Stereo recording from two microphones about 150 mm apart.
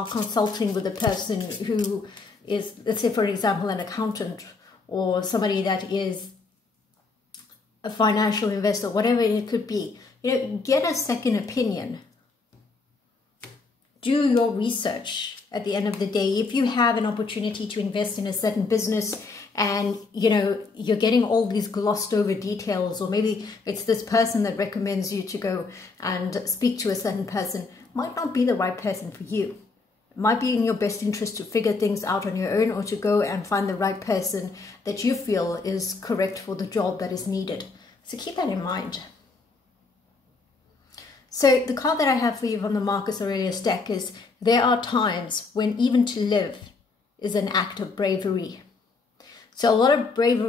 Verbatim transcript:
consulting with a person who is, let's say, for example, an accountant or somebody that is a financial investor, whatever it could be, you know, get a second opinion. Do your research at the end of the day. If you have an opportunity to invest in a certain business and, you know, you're getting all these glossed over details, or maybe it's this person that recommends you to go and speak to a certain person, might not be the right person for you. It might be in your best interest to figure things out on your own, or to go and find the right person that you feel is correct for the job that is needed. So keep that in mind. So the card that I have for you from the Marcus Aurelius deck is, there are times when even to live is an act of bravery. So a lot of bravery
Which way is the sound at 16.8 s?
35° left (ahead or behind).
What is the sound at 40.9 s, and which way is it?
A woman's voice, 25° left (ahead or behind).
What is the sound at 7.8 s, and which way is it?
Speech, 30° left (ahead or behind).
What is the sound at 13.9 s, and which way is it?
Speech, 35° left (ahead or behind).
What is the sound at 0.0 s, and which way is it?
Speech, 30° left (ahead or behind).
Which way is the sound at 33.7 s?
20° left (ahead or behind).